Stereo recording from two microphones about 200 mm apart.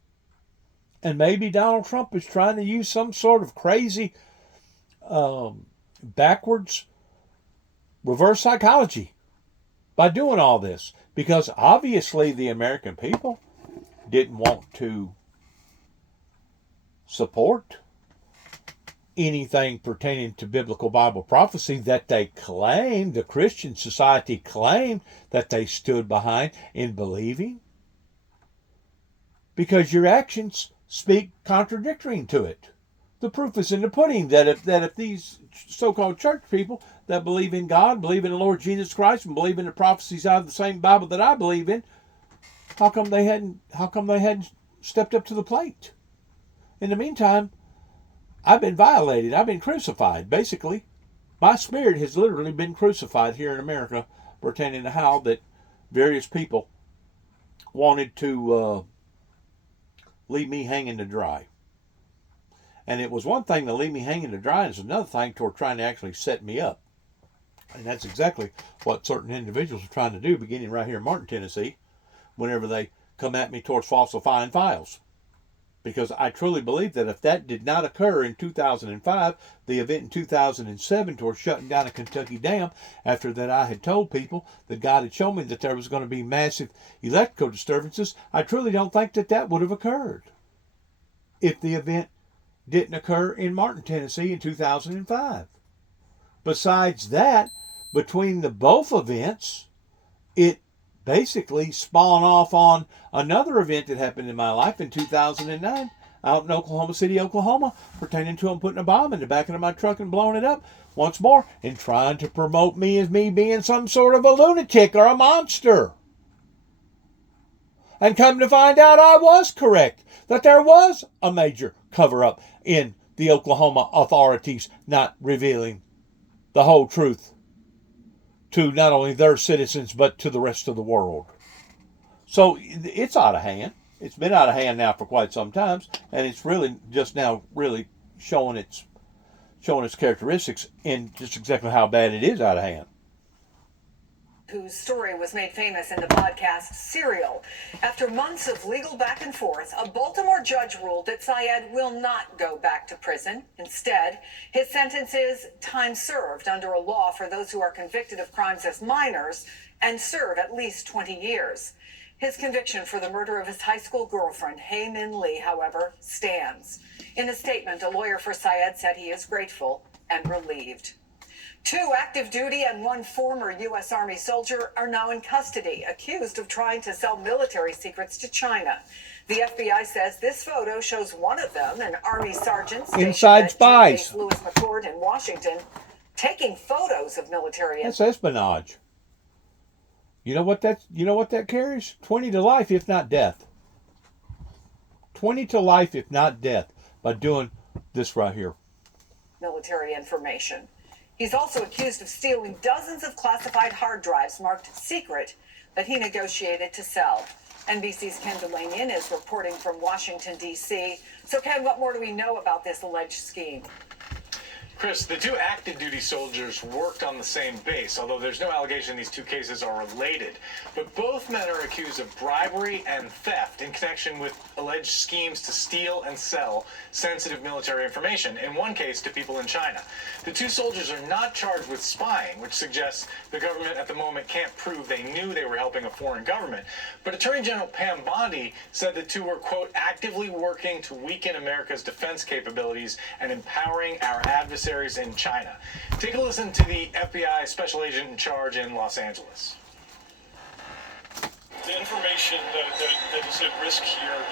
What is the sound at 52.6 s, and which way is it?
Speech, 50° left (ahead or behind).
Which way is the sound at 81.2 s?
30° left (ahead or behind).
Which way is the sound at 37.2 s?
50° left (ahead or behind).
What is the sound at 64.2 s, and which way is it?
Speech, 30° left (ahead or behind).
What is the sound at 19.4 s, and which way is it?
Speech, 30° left (ahead or behind).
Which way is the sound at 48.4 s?
50° left (ahead or behind).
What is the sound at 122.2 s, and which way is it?
Speech, 30° left (ahead or behind).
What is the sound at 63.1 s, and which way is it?
Speech, 30° left (ahead or behind).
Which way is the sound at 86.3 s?
50° left (ahead or behind).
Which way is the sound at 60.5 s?
30° left (ahead or behind).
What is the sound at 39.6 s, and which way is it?
Speech, 35° left (ahead or behind).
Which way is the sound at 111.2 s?
35° left (ahead or behind).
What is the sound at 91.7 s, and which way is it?
Speech, 30° left (ahead or behind).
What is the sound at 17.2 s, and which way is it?
Speech, 30° left (ahead or behind).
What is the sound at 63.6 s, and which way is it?
Speech, 45° left (ahead or behind).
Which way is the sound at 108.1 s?
30° left (ahead or behind).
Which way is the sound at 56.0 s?
45° left (ahead or behind).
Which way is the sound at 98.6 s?
30° left (ahead or behind).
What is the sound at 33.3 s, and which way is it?
Speech, 50° left (ahead or behind).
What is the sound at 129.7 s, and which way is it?
Speech, 30° left (ahead or behind).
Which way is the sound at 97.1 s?
30° left (ahead or behind).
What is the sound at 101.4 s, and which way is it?
Speech, 35° left (ahead or behind).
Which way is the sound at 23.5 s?
25° left (ahead or behind).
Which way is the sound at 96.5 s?
50° left (ahead or behind).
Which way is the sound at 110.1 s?
45° left (ahead or behind).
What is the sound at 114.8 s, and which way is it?
Speech, 50° left (ahead or behind).